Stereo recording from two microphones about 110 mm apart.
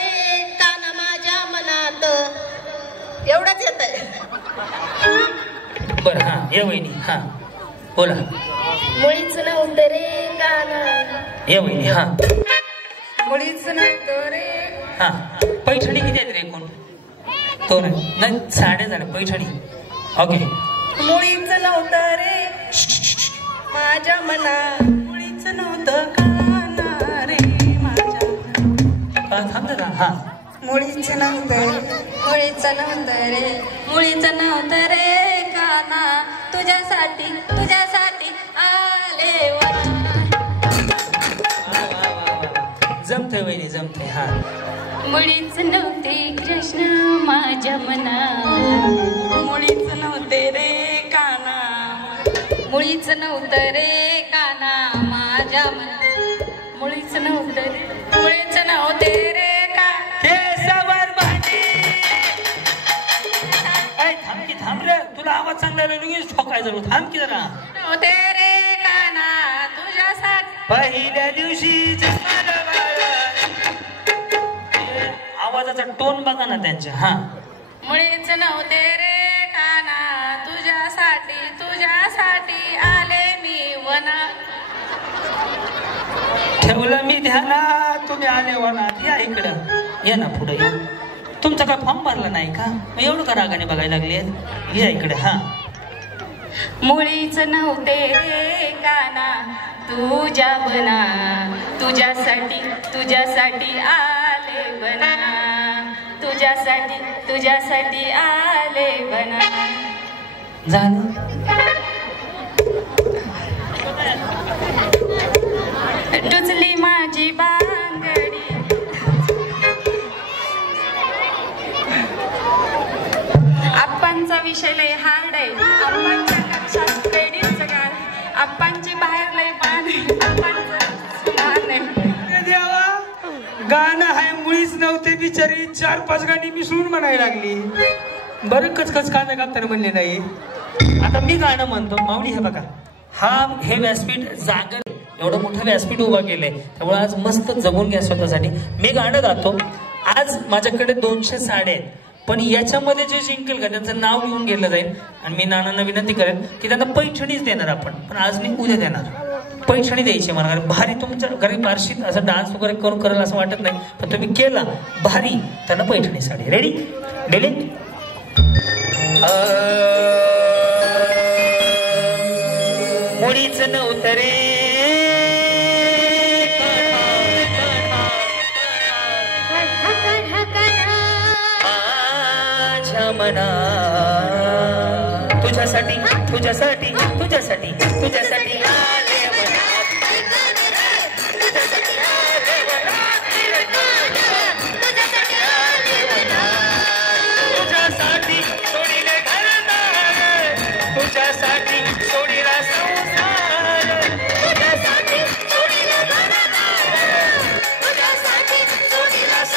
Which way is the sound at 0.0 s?
15° left (ahead or behind).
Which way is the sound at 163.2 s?
20° left (ahead or behind).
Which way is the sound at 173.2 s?
15° left (ahead or behind).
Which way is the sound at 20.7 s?
40° left (ahead or behind).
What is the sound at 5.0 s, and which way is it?
Music, 15° left (ahead or behind).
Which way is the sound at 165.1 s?
20° left (ahead or behind).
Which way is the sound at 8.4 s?
45° left (ahead or behind).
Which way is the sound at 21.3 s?
15° left (ahead or behind).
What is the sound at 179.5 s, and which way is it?
Music, 15° left (ahead or behind).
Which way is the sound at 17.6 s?
20° left (ahead or behind).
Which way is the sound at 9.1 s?
15° left (ahead or behind).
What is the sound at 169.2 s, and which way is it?
Music, 15° left (ahead or behind).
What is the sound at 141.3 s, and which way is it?
A woman's voice, 35° left (ahead or behind).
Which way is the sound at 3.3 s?
15° left (ahead or behind).